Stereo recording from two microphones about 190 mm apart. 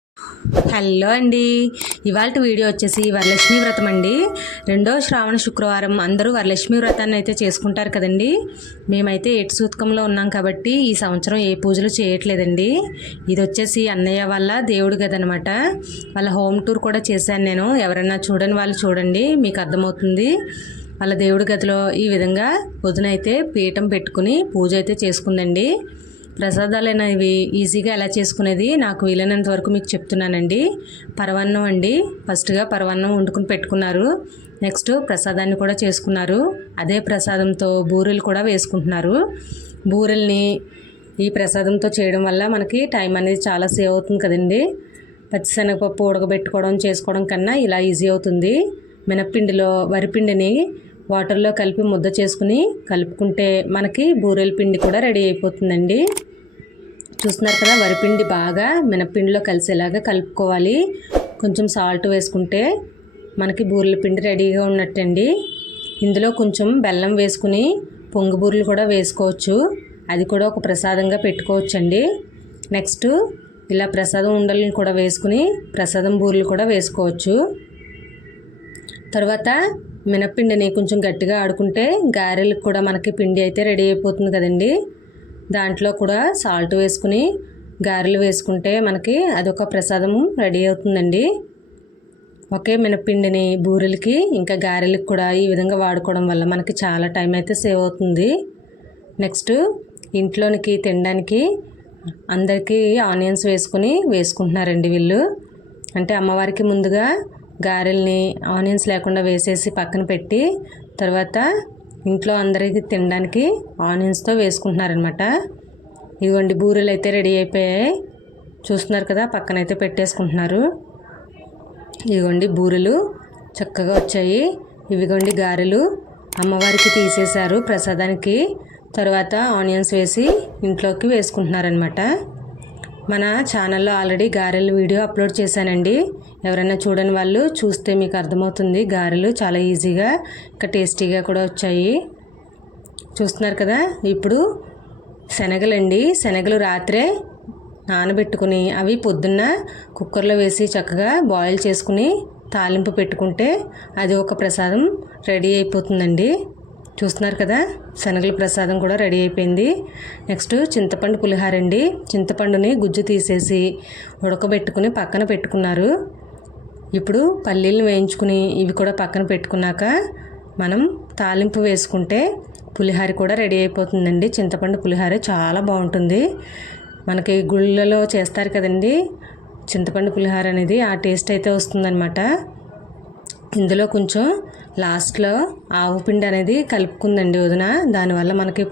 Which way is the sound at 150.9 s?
45° left (ahead or behind).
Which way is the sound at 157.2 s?
50° left (ahead or behind).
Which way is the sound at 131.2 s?
40° left (ahead or behind).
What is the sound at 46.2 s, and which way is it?
Speech, 40° left (ahead or behind).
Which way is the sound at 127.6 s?
50° left (ahead or behind).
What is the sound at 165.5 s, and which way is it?
A woman's voice, 45° left (ahead or behind).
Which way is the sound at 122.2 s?
45° left (ahead or behind).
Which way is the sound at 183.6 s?
50° left (ahead or behind).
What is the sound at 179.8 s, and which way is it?
Speech, 50° left (ahead or behind).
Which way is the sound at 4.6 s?
70° left (ahead or behind).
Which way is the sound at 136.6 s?
45° left (ahead or behind).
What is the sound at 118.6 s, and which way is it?
A woman's voice, 50° left (ahead or behind).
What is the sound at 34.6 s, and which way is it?
A woman's voice, 75° left (ahead or behind).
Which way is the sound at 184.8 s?
60° left (ahead or behind).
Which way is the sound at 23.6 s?
75° left (ahead or behind).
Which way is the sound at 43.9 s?
40° left (ahead or behind).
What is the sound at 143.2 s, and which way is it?
A woman's voice, 45° left (ahead or behind).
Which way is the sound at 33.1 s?
50° left (ahead or behind).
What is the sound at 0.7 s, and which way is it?
Speech, 80° left.